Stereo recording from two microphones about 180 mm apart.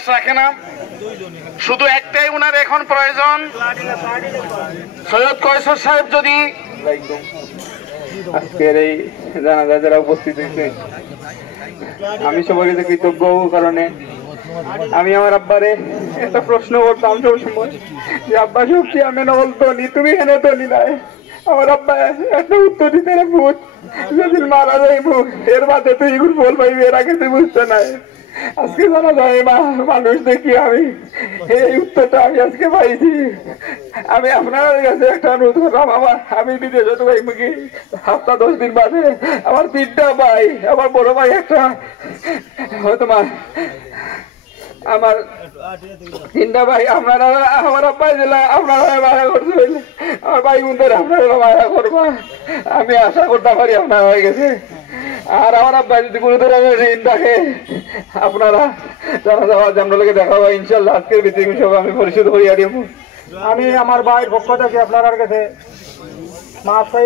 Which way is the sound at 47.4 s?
45° left (ahead or behind).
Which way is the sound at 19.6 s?
50° left (ahead or behind).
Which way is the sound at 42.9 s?
30° left (ahead or behind).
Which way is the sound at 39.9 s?
45° left (ahead or behind).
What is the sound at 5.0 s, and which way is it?
A man's voice, 30° left (ahead or behind).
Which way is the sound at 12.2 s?
35° left (ahead or behind).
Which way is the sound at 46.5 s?
25° left (ahead or behind).